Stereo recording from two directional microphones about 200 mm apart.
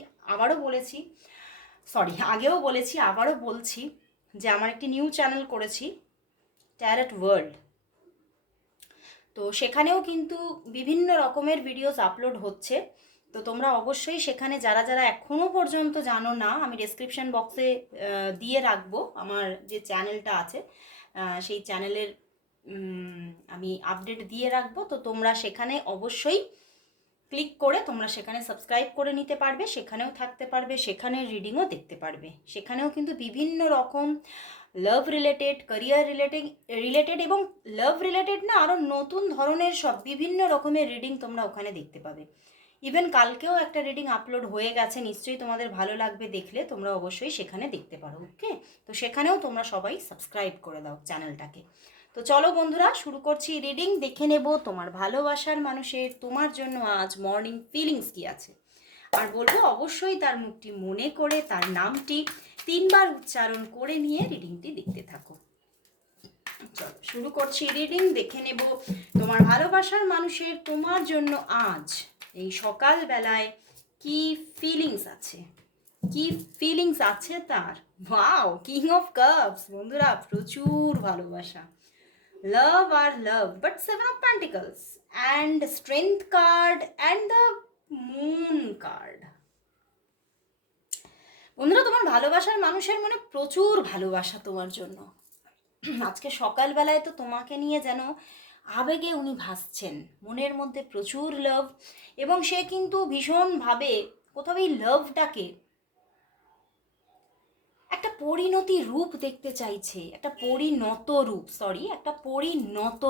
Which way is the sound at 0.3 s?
40° left (ahead or behind).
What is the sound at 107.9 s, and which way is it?
Speech, 35° left (ahead or behind).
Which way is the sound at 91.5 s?
50° left (ahead or behind).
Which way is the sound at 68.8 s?
55° left (ahead or behind).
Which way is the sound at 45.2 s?
40° left (ahead or behind).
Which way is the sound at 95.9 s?
30° left (ahead or behind).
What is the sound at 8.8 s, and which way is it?
A woman's voice, 35° left (ahead or behind).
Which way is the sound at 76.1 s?
50° left (ahead or behind).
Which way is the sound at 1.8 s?
40° left (ahead or behind).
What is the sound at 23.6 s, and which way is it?
Speech, 35° left (ahead or behind).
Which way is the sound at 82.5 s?
55° left (ahead or behind).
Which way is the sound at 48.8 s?
45° left (ahead or behind).